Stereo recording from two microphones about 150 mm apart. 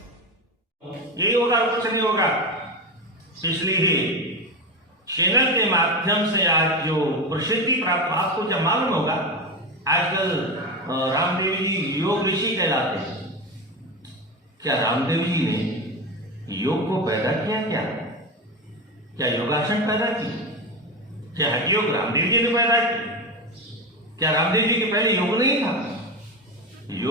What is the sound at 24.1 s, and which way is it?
Speech, 25° right (ahead or behind).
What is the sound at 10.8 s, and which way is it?
A man's voice, 25° right (ahead or behind).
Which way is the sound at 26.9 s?
25° right (ahead or behind).